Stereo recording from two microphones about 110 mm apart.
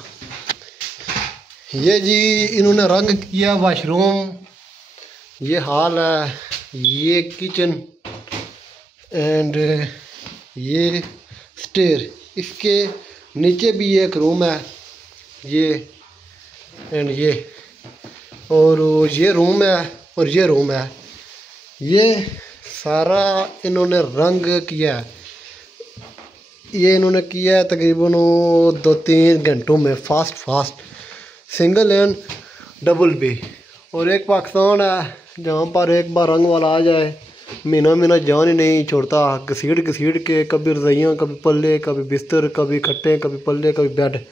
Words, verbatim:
ये जी इन्होंने रंग किया वाशरूम, ये हॉल है, ये किचन एंड ये स्टेयर। इसके नीचे भी एक रूम है ये एंड ये, और ये रूम है और ये रूम है। ये सारा इन्होंने रंग किया है, ये इन्होंने किया है तकरीबन दो तीन घंटों में, fast fast, single and double भी। और एक पाकिस्तान है जहाँ पर एक बार रंग वाला आ जाए महीना महीना जान ही नहीं छोड़ता, घसीट घसीट के, कभी रजाइयाँ, कभी पल्ले, कभी बिस्तर, कभी खट्टे, कभी पल्ले, कभी बेड।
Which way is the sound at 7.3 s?
15° left (ahead or behind).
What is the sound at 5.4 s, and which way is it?
Speech, 20° left (ahead or behind).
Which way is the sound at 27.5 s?
15° left (ahead or behind).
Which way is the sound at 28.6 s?
20° left (ahead or behind).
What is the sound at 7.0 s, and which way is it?
Speech, 30° left (ahead or behind).